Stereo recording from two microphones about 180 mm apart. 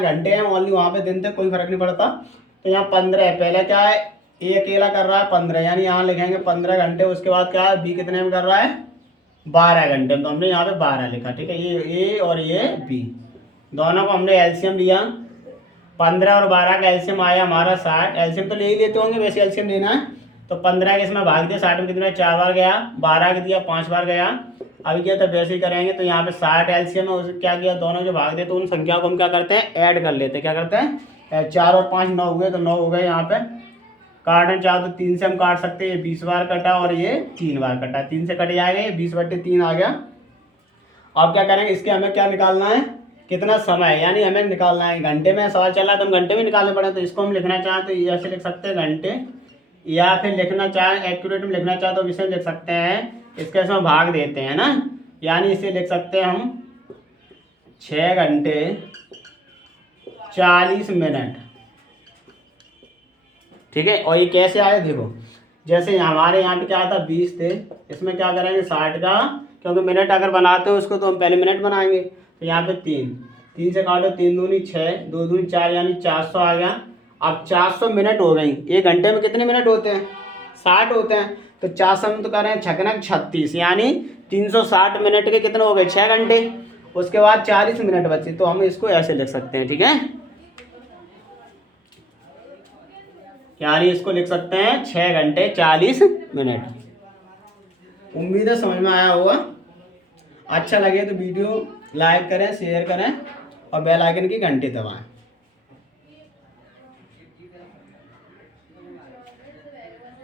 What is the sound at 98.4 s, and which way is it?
Speech, 55° left (ahead or behind).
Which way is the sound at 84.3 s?
15° left (ahead or behind).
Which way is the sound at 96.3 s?
25° left (ahead or behind).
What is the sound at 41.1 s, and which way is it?
Speech, 30° left (ahead or behind).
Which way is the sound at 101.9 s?
50° left (ahead or behind).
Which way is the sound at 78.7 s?
10° left (ahead or behind).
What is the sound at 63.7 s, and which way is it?
Speech, 15° left (ahead or behind).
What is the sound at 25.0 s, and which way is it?
A man's voice, 15° left (ahead or behind).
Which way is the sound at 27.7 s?
35° left (ahead or behind).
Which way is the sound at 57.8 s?
Centre (ahead or behind).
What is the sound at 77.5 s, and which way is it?
Speech, 15° right (ahead or behind).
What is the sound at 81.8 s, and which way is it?
Speech, 10° left (ahead or behind).